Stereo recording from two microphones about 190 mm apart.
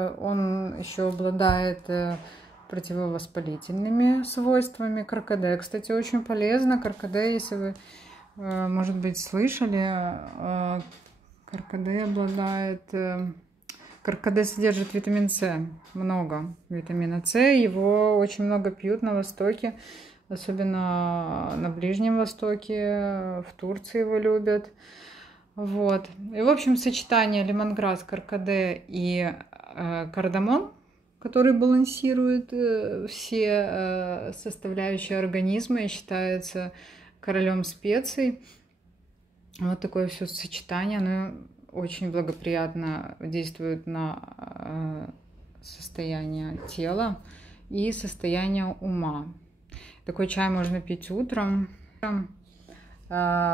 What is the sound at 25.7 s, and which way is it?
Speech, centre (ahead or behind).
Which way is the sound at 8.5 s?
10° right (ahead or behind).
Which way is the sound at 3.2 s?
25° left (ahead or behind).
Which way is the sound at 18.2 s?
Centre (ahead or behind).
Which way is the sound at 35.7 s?
5° left (ahead or behind).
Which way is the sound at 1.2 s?
30° left (ahead or behind).